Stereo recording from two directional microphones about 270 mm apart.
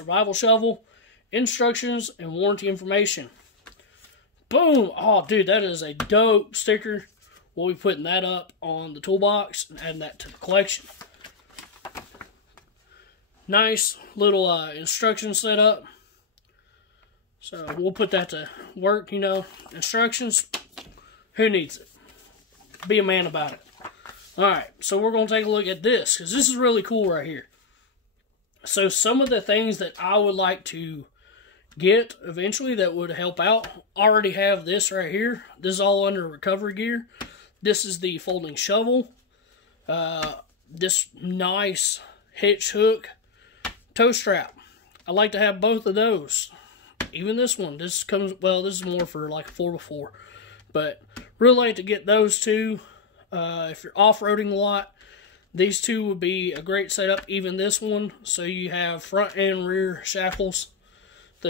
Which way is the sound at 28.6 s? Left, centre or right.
Left.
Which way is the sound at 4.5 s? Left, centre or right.
Left.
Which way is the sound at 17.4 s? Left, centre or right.
Left.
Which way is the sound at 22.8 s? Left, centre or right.
Left.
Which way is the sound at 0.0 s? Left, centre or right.
Left.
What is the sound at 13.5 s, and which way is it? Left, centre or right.
Speech, left.